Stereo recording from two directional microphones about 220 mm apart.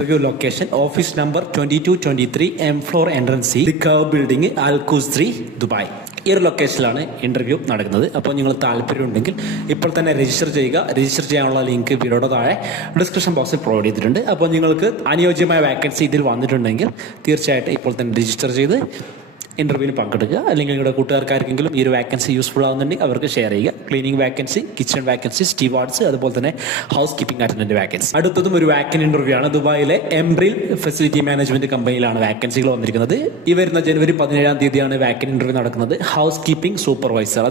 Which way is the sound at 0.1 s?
50° right (ahead or behind).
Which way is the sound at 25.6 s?
50° right (ahead or behind).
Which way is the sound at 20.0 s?
50° right (ahead or behind).